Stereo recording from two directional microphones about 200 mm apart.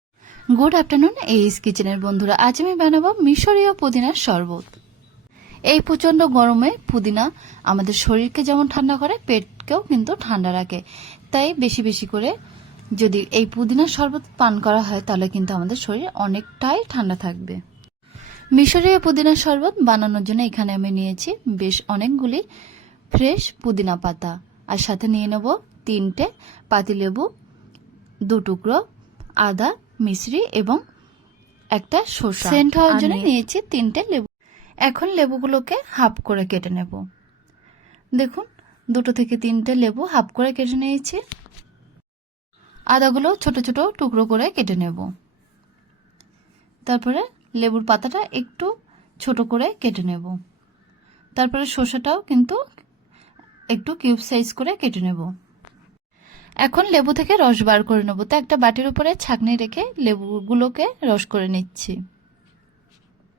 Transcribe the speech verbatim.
Good afternoon এইস কিচেনের বন্ধুরা, আজ আমি বানাবো মিশরীয় পুদিনার শরবত। এই প্রচন্ড গরমে পুদিনা আমাদের শরীরকে যেমন ঠান্ডা করে, পেটকেও কিন্তু ঠান্ডা রাখে। তাই বেশি বেশি করে যদি এই পুদিনার শরবত পান করা হয় তাহলে কিন্তু আমাদের শরীর অনেকটাই ঠান্ডা থাকবে। মিশরীয় পুদিনার শরবত বানানোর জন্য এখানে আমি নিয়েছি বেশ অনেকগুলি ফ্রেশ পুদিনা পাতা, আর সাথে নিয়ে নেব তিনটে পাতিলেবু, দু টুকরো আদা মিশ্রি এবং একটা শসা। সেন্ট হওয়ার জন্য নিয়েছি তিনটে লেবু। এখন লেবুগুলোকে হাফ করে কেটে নেব। দেখুন, দুটো থেকে তিনটে লেবু হাফ করে কেটে নিয়েছি। আদাগুলো ছোট ছোট টুকরো করে কেটে নেব। তারপরে লেবুর পাতাটা একটু ছোট করে কেটে নেব। তারপরে শসাটাও কিন্তু একটু কিউব সাইজ করে কেটে নেব। এখন লেবু থেকে রস বার করে নেব। তো একটা বাটির উপরে ছাঁকনি রেখে লেবুগুলোকে রস করে নিচ্ছি।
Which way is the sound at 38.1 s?
35° right (ahead or behind).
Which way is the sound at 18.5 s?
45° right (ahead or behind).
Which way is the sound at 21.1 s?
35° right (ahead or behind).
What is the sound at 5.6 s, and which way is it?
A woman's voice, 45° right (ahead or behind).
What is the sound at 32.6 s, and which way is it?
Speech, 40° right (ahead or behind).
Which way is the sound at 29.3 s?
35° right (ahead or behind).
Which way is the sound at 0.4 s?
35° right (ahead or behind).